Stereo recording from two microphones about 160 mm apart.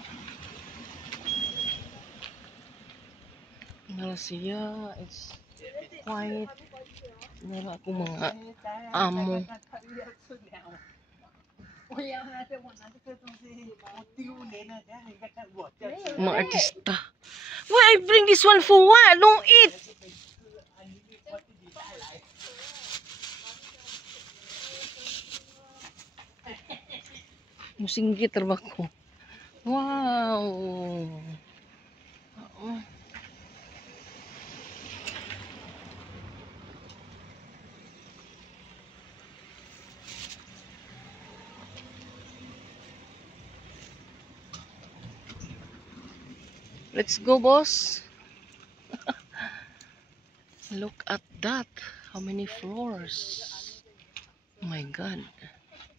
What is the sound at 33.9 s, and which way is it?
Vehicle, 75° left (ahead or behind).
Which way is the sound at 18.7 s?
15° left (ahead or behind).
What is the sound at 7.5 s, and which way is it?
Speech, 45° left (ahead or behind).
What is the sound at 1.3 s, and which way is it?
Vehicle, 55° left (ahead or behind).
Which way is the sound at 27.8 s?
35° left (ahead or behind).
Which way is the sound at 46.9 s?
20° left (ahead or behind).